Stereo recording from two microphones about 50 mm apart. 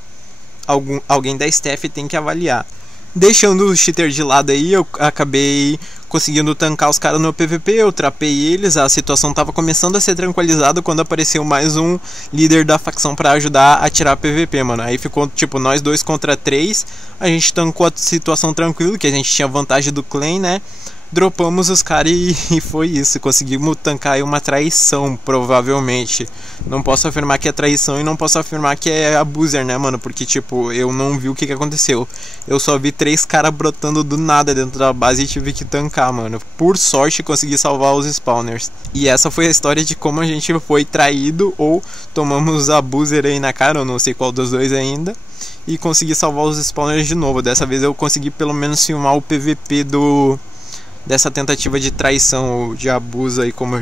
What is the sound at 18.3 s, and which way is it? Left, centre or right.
Speech, centre.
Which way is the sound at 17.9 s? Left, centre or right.
Centre.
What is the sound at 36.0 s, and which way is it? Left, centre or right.
Speech, centre.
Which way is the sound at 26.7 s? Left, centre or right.
Left.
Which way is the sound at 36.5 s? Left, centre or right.
Centre.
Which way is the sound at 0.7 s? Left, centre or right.
Centre.